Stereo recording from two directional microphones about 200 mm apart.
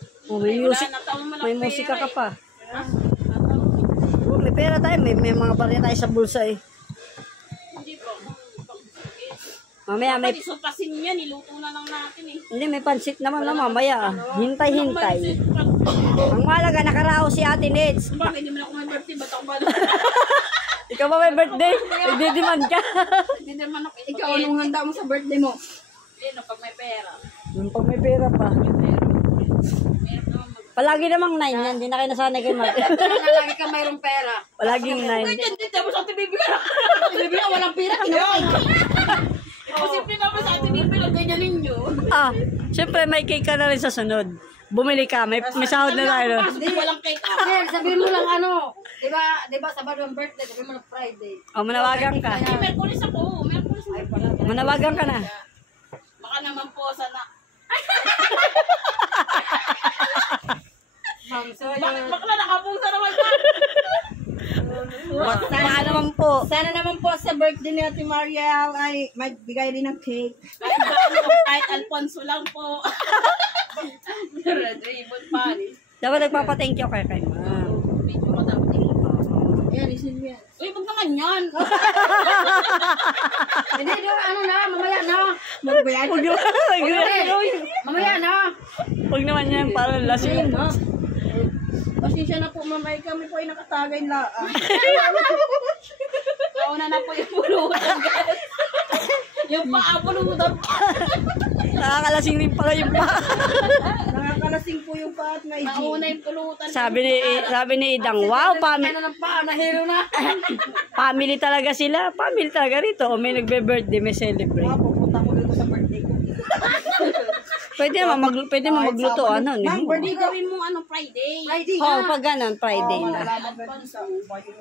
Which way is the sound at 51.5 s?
5° left (ahead or behind).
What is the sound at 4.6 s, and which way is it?
Speech, 5° left (ahead or behind).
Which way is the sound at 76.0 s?
5° right (ahead or behind).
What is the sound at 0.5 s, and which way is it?
Speech, 5° right (ahead or behind).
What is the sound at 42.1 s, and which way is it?
A woman's voice, 5° left (ahead or behind).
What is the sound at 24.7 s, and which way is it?
Speech, 15° right (ahead or behind).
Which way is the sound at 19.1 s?
Centre (ahead or behind).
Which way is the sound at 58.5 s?
5° left (ahead or behind).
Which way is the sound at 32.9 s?
5° left (ahead or behind).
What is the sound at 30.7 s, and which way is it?
Speech, centre (ahead or behind).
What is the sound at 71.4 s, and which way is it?
Speech, 15° right (ahead or behind).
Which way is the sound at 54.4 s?
Centre (ahead or behind).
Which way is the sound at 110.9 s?
Centre (ahead or behind).